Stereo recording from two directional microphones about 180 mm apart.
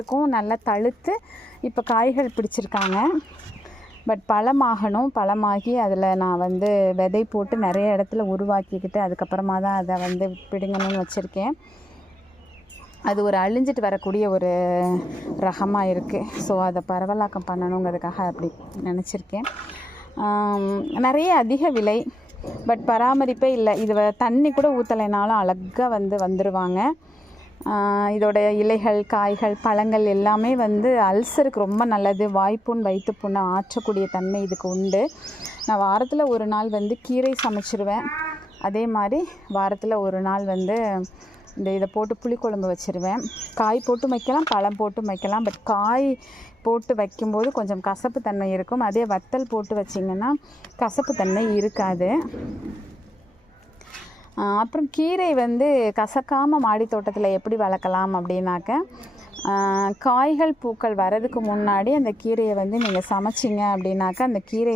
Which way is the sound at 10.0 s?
10° left (ahead or behind).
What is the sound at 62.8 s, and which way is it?
Speech, 30° left (ahead or behind).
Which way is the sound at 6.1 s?
15° left (ahead or behind).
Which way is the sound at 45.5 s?
30° left (ahead or behind).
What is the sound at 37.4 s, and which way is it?
Speech, 25° left (ahead or behind).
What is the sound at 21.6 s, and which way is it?
Speech, 5° left (ahead or behind).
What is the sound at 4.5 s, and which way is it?
Speech, 15° left (ahead or behind).